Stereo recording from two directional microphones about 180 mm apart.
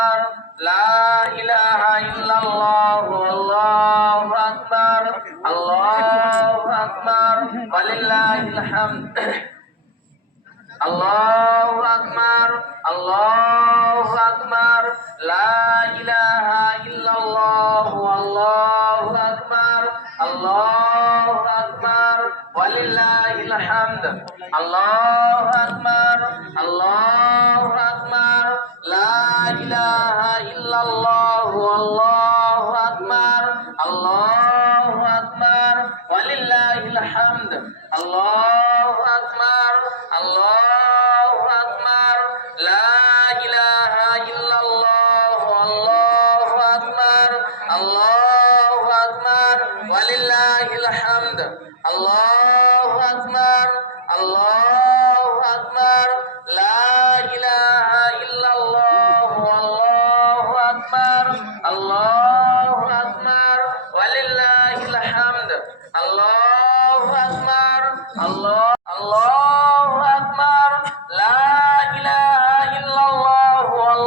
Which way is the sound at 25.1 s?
25° left (ahead or behind).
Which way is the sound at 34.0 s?
60° left (ahead or behind).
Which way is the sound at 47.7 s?
55° left (ahead or behind).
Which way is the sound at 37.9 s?
40° left (ahead or behind).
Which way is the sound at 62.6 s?
45° left (ahead or behind).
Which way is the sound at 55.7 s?
55° left (ahead or behind).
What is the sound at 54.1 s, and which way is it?
Music, 50° left (ahead or behind).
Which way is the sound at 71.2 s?
30° left (ahead or behind).